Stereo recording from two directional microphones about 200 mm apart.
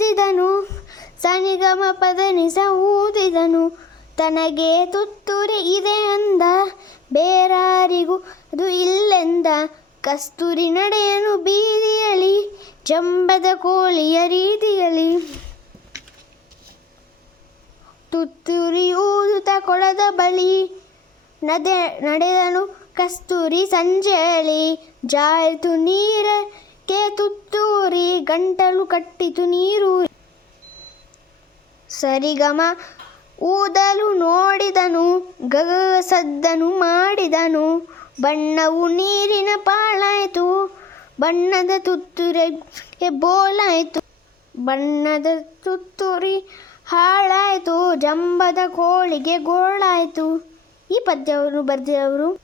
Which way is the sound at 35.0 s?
10° left (ahead or behind).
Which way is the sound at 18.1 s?
20° left (ahead or behind).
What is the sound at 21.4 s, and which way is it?
A child's voice, 15° left (ahead or behind).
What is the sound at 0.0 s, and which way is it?
Child singing, 15° left (ahead or behind).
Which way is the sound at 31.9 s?
20° left (ahead or behind).